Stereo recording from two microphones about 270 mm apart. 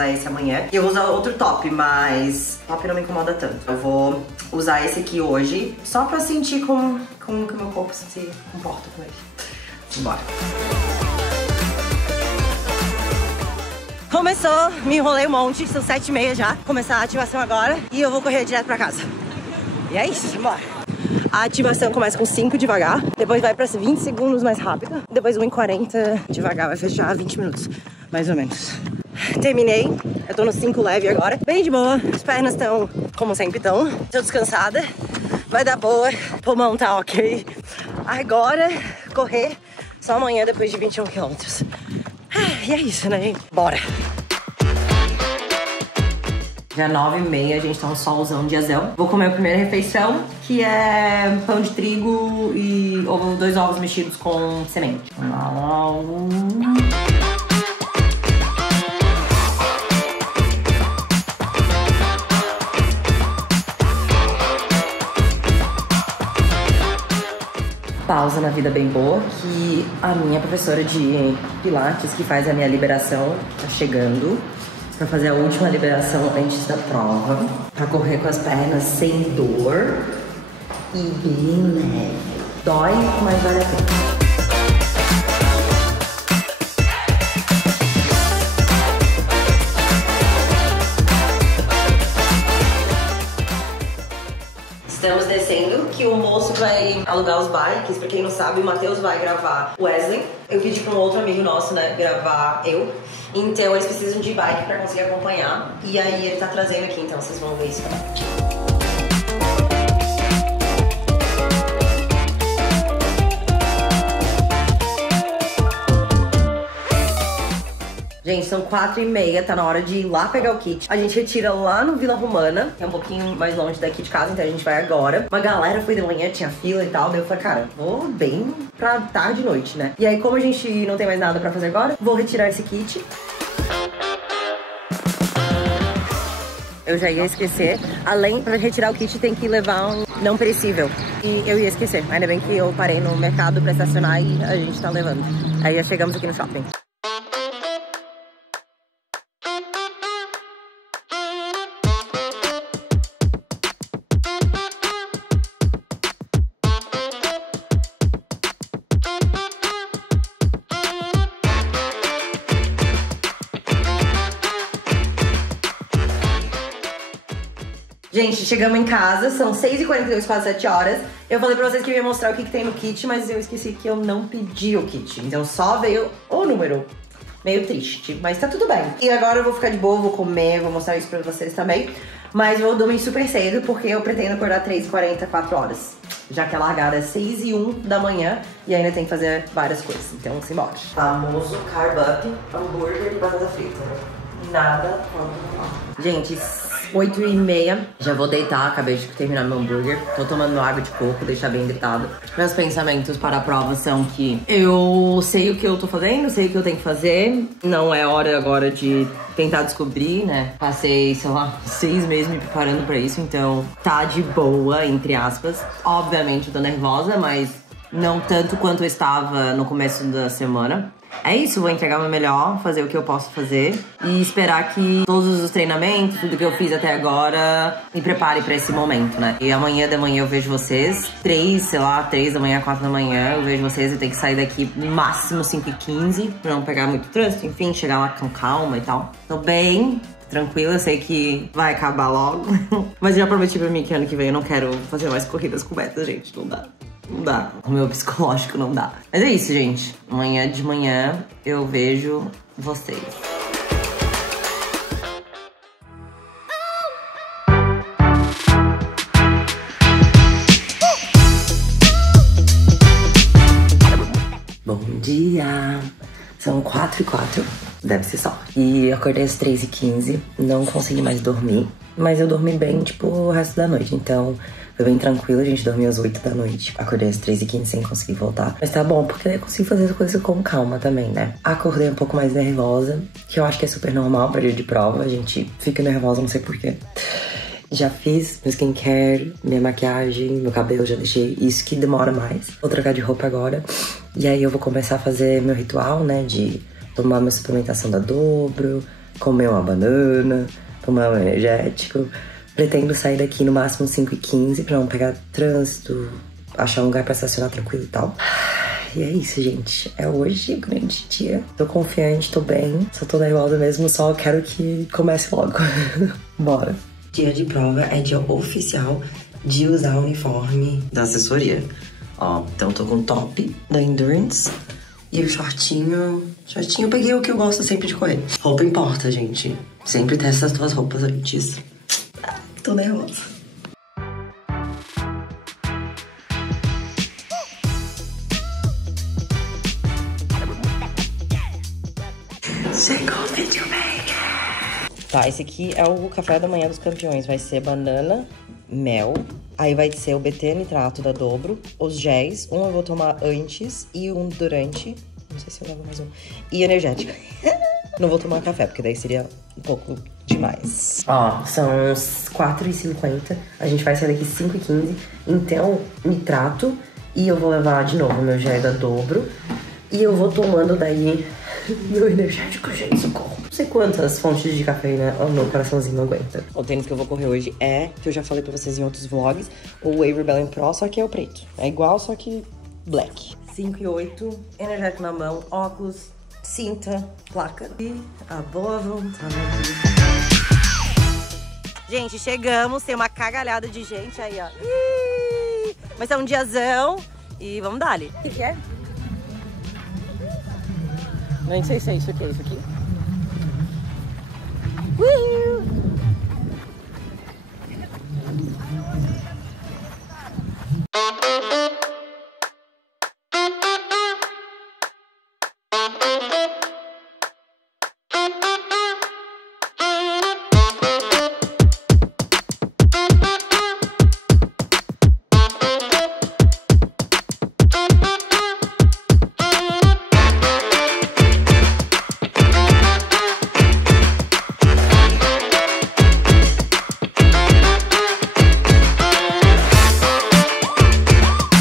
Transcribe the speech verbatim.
esse amanhã. E eu vou usar outro top, mas top não me incomoda tanto. Eu vou usar esse aqui hoje, só pra sentir como, como que o meu corpo se comporta com ele. Bora. Começou, me enrolei um monte, são sete e meia já. Começar a ativação agora e eu vou correr direto pra casa. E é isso, bora. A ativação começa com cinco devagar, depois vai pra vinte segundos mais rápida, depois um em quarenta devagar, vai fechar vinte minutos, mais ou menos. Terminei, eu tô no cinco leve agora, bem de boa, as pernas estão como sempre estão, tô descansada, vai dar boa, pulmão tá ok. Agora, correr só amanhã depois de vinte e um quilômetros. E é isso, né? Bora! Já nove e meia, a gente tá um solzão, diazão. Vou comer a primeira refeição, que é pão de trigo e ovo, dois ovos mexidos com semente. Pausa na vida bem boa, que a minha professora de pilates, que faz a minha liberação, tá chegando pra fazer a última liberação antes da prova, pra correr com as pernas sem dor e bem leve. Dói, mas vale a pena. Estamos descendo, que o moço vai alugar os bikes. Pra quem não sabe, o Matheus vai gravar o Wesley. Eu pedi pra um outro amigo nosso, né, gravar eu. Então eles precisam de bike pra conseguir acompanhar. E aí ele tá trazendo aqui, então vocês vão ver isso também. Gente, são quatro e meia, tá na hora de ir lá pegar o kit. A gente retira lá no Vila Romana, que é um pouquinho mais longe daqui de casa, então a gente vai agora. Uma galera foi de manhã, tinha fila e tal, daí eu falei, cara, vou bem pra tarde e noite, né? E aí, como a gente não tem mais nada pra fazer agora, vou retirar esse kit. Eu já ia esquecer. Além, pra retirar o kit, tem que levar um não perecível. E eu ia esquecer. Ainda bem que eu parei no mercado pra estacionar e a gente tá levando. Aí já chegamos aqui no shopping. Gente, chegamos em casa, são seis e quarenta e dois, quase sete horas. Eu falei pra vocês que eu ia mostrar o que, que tem no kit, mas eu esqueci que eu não pedi o kit. Então só veio o número. Meio triste, mas tá tudo bem. E agora eu vou ficar de boa, vou comer, vou mostrar isso pra vocês também. Mas eu vou dormir super cedo, porque eu pretendo acordar três e quarenta, quatro horas. Já que a largada é seis e um da manhã e ainda tem que fazer várias coisas. Então simbora. Famoso carb up, hambúrguer e batata frita. Nada. Gente, oito e meia, já vou deitar, acabei de terminar meu hambúrguer. Tô tomando meu água de coco, deixar bem hidratado. Meus pensamentos para a prova são que eu sei o que eu tô fazendo, sei o que eu tenho que fazer. Não é hora agora de tentar descobrir, né? Passei, sei lá, seis meses me preparando pra isso, então tá de boa, entre aspas. Obviamente eu tô nervosa, mas não tanto quanto eu estava no começo da semana. É isso, vou entregar o meu melhor, fazer o que eu posso fazer e esperar que todos os treinamentos, tudo que eu fiz até agora, me prepare pra esse momento, né? E amanhã de manhã eu vejo vocês, três, sei lá, três da manhã, quatro da manhã, eu vejo vocês, eu tenho que sair daqui no máximo cinco e quinze, pra não pegar muito trânsito, enfim, chegar lá com calma e tal. Tô bem, tranquila, eu sei que vai acabar logo, mas já prometi pra mim que ano que vem eu não quero fazer mais corridas com beta, gente, não dá. Não dá, o meu psicológico não dá. Mas é isso, gente. Amanhã de manhã eu vejo vocês. Bom dia! São quatro e quatro, deve ser só. E eu acordei às três e quinze, não consegui mais dormir. Mas eu dormi bem, tipo, o resto da noite, então... Foi bem tranquilo, a gente dormiu às oito da noite. Acordei às três e quinze sem conseguir voltar. Mas tá bom, porque eu consigo fazer as coisas com calma também, né? Acordei um pouco mais nervosa, que eu acho que é super normal pra dia de prova. A gente fica nervosa, não sei porquê. Já fiz meu skincare, minha maquiagem, meu cabelo, já deixei. Isso que demora mais. Vou trocar de roupa agora. E aí eu vou começar a fazer meu ritual, né? De tomar minha suplementação da Dobro, comer uma banana, tomar um energético. Pretendo sair daqui no máximo cinco e quinze pra não pegar trânsito, achar um lugar pra estacionar tranquilo e tal. E é isso, gente. É hoje o grande dia. Tô confiante, tô bem. Só tô nervosa mesmo, só quero que comece logo. Bora. Dia de prova é dia oficial de usar o uniforme da assessoria. Ó, então tô com o top da Endurance e o shortinho. Shortinho eu peguei o que eu gosto sempre de correr. Roupa importa, gente. Sempre testa as tuas roupas antes. Tô nervosa. Chegou o videomaker! Tá, esse aqui é o café da manhã dos campeões. Vai ser banana, mel. Aí vai ser o B T nitrato da Dobro. Os géis, um eu vou tomar antes e um durante. Não sei se eu levo mais um. E energético. Não vou tomar café, porque daí seria um pouco demais. Ó, são quatro e cinquenta. A gente vai sair daqui cinco e quinze. Então, nitrato. E eu vou levar de novo meu gel da Dobro. E eu vou tomando daí meu energético, gente, socorro. Não sei quantas fontes de cafeína o meu coraçãozinho aguenta. O tênis que eu vou correr hoje é, que eu já falei pra vocês em outros vlogs, o Way Rebellion Pro, só que é o preto. É igual, só que black. cinco e oito, energético na mão, óculos, cinta, placa e a boa vontade. Gente, chegamos, tem uma cagalhada de gente aí, ó. Ih, mas é um diazão e vamos dar ali. O que que é? Nem sei se é isso aqui, é isso aqui. Uhul.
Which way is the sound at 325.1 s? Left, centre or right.
Centre.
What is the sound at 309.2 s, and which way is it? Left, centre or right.
Speech, centre.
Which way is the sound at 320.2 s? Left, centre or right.
Left.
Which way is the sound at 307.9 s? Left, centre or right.
Centre.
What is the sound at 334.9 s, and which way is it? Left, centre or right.
Music, centre.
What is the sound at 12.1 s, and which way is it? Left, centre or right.
Music, centre.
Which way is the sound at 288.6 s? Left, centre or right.
Centre.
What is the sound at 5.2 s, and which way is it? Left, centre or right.
Speech, centre.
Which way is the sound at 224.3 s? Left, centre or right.
Centre.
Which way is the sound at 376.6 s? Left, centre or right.
Centre.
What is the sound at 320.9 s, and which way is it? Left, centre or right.
Speech, left.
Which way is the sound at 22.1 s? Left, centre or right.
Centre.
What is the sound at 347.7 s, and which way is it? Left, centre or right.
Speech, left.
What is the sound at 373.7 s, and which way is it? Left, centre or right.
Speech, centre.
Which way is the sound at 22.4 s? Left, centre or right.
Centre.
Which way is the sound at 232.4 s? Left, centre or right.
Centre.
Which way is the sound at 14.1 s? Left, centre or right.
Centre.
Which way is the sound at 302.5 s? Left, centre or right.
Centre.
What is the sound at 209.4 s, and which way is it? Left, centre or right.
Speech, centre.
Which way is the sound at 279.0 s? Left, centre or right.
Centre.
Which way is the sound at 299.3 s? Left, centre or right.
Centre.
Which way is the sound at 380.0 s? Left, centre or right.
Centre.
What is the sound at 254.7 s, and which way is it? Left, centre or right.
Music, centre.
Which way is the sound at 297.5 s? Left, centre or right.
Centre.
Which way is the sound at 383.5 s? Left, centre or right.
Centre.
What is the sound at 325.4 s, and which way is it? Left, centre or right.
Speech, centre.